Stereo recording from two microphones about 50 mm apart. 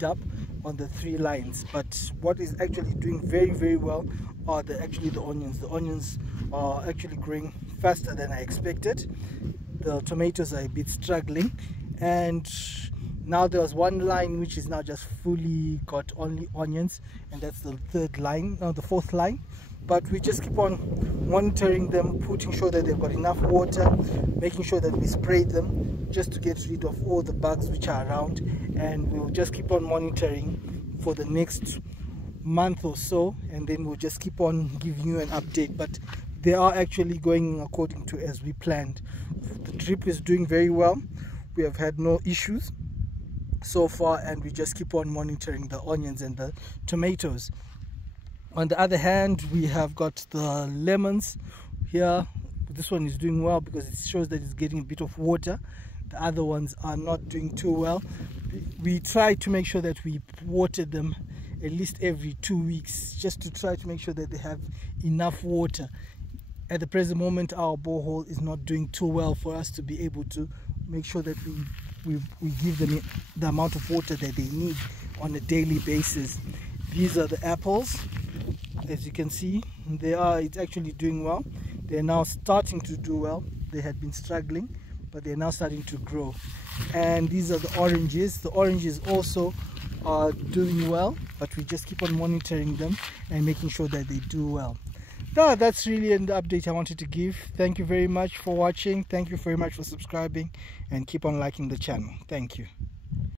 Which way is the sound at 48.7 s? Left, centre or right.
Right.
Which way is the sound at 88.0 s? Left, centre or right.
Right.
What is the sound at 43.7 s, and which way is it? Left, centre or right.
Speech, right.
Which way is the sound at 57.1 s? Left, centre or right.
Right.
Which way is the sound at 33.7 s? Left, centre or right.
Right.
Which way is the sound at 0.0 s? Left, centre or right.
Right.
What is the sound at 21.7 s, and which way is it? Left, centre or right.
Speech, right.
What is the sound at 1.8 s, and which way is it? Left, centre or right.
Speech, right.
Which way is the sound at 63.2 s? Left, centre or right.
Right.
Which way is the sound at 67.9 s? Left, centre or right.
Right.